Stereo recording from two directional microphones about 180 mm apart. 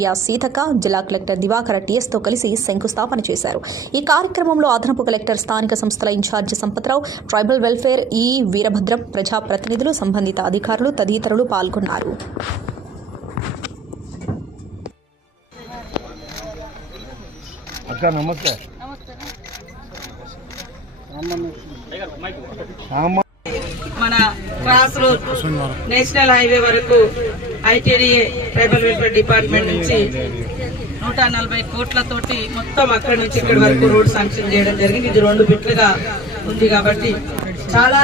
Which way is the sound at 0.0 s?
15° right (ahead or behind).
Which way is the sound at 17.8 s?
55° right (ahead or behind).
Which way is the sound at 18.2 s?
35° right (ahead or behind).